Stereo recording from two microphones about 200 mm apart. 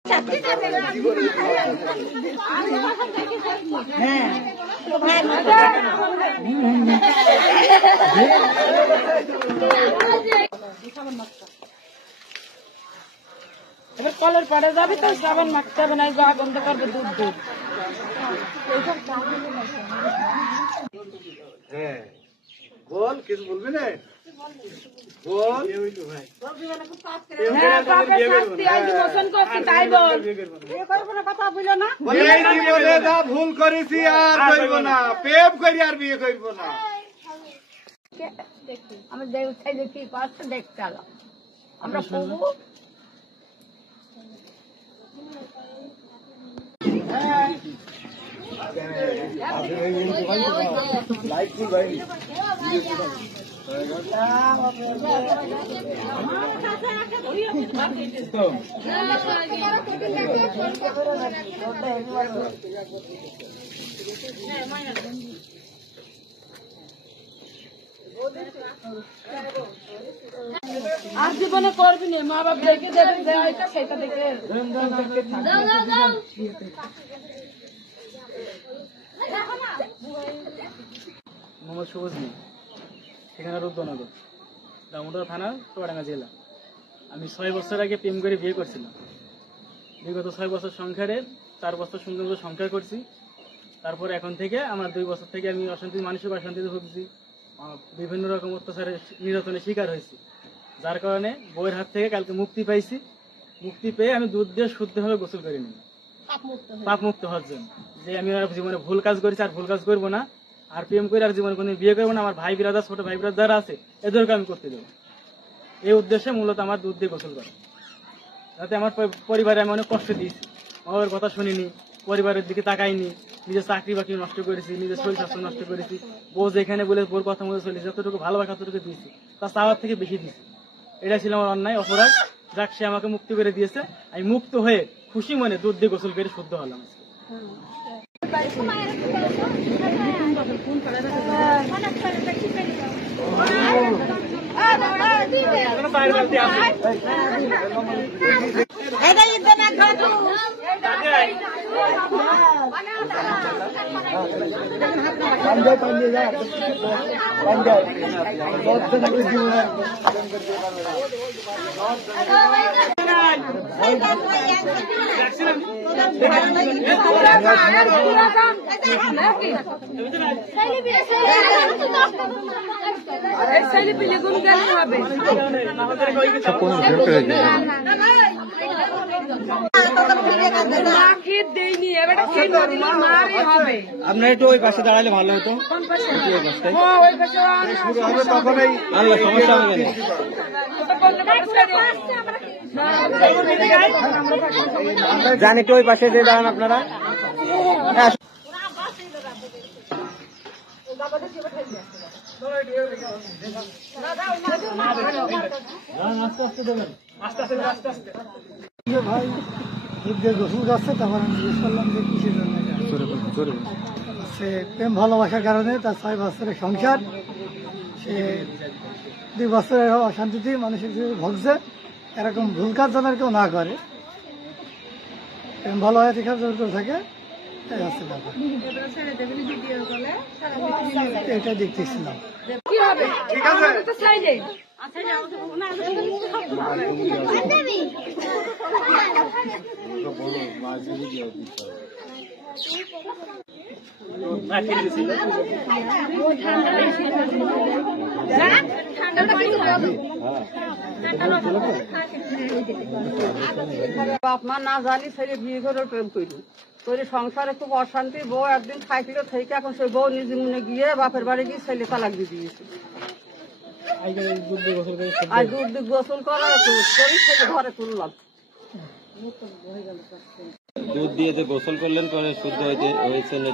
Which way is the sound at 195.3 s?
10° right (ahead or behind).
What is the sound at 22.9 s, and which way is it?
A man's voice, centre (ahead or behind).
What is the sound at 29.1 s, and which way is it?
Speech, 50° left (ahead or behind).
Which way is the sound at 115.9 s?
Centre (ahead or behind).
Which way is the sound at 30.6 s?
10° left (ahead or behind).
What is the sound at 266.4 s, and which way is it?
Speech, 15° right (ahead or behind).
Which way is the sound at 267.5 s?
Centre (ahead or behind).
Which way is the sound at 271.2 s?
30° right (ahead or behind).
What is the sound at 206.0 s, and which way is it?
Speech, 40° right (ahead or behind).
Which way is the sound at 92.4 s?
Centre (ahead or behind).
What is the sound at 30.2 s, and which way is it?
A man's voice, centre (ahead or behind).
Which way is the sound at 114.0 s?
5° left (ahead or behind).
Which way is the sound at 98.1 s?
Centre (ahead or behind).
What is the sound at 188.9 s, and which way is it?
A man's voice, 30° right (ahead or behind).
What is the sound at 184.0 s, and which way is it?
A man's voice, 50° right (ahead or behind).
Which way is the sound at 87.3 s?
Centre (ahead or behind).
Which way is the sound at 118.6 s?
5° left (ahead or behind).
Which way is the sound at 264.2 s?
20° right (ahead or behind).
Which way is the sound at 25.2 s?
Centre (ahead or behind).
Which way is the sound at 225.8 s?
Centre (ahead or behind).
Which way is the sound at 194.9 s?
25° right (ahead or behind).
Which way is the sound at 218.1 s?
Centre (ahead or behind).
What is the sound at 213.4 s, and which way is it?
Speech, 10° left (ahead or behind).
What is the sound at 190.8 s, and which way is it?
Speech, 50° left (ahead or behind).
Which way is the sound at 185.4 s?
25° right (ahead or behind).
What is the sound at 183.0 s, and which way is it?
Speech, 50° left (ahead or behind).